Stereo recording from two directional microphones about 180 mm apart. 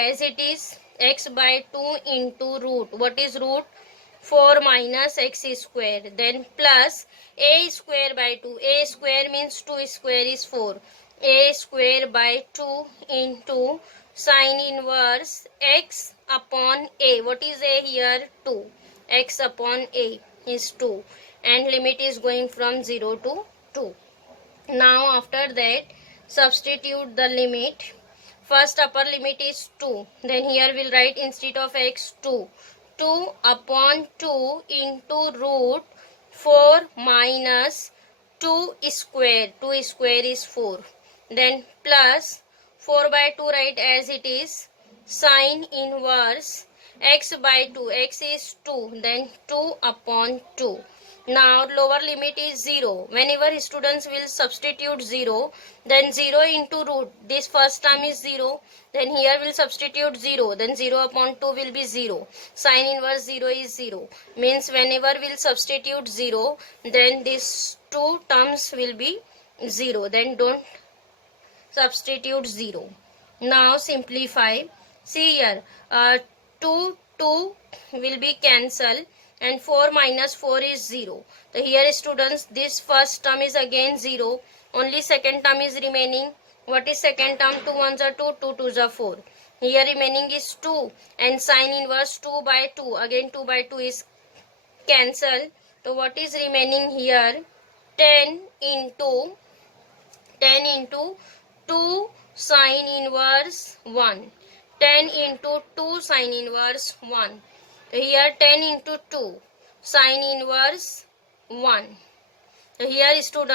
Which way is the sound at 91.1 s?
60° left (ahead or behind).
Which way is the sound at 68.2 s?
60° left (ahead or behind).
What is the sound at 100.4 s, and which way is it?
A child's voice, 55° left (ahead or behind).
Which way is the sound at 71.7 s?
50° left (ahead or behind).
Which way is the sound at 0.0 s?
55° left (ahead or behind).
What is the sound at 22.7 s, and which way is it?
A woman's voice, 55° left (ahead or behind).